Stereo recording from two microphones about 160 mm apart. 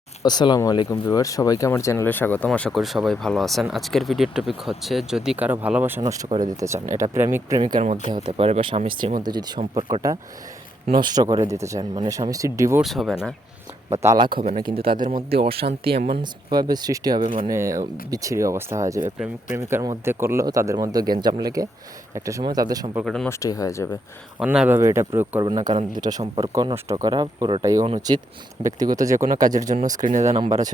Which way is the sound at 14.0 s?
20° right (ahead or behind).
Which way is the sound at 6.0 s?
20° right (ahead or behind).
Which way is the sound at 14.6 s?
30° right (ahead or behind).